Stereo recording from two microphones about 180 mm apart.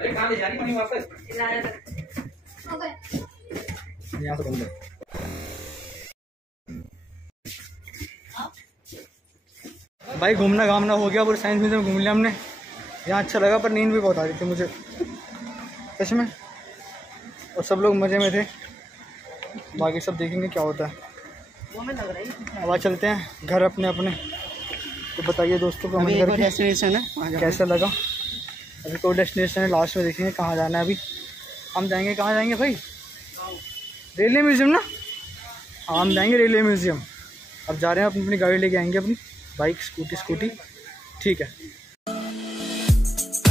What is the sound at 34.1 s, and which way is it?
Speech, 10° left (ahead or behind).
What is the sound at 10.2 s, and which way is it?
A man's voice, centre (ahead or behind).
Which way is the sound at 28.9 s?
10° left (ahead or behind).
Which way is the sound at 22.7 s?
Centre (ahead or behind).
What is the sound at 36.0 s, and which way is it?
Speech, 10° left (ahead or behind).